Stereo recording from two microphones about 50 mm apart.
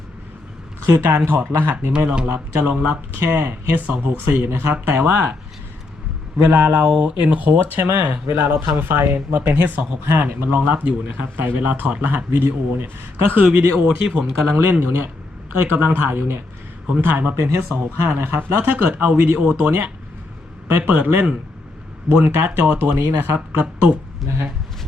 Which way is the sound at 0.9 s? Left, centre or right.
Right.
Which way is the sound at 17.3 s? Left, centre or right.
Right.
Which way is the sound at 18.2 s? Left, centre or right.
Right.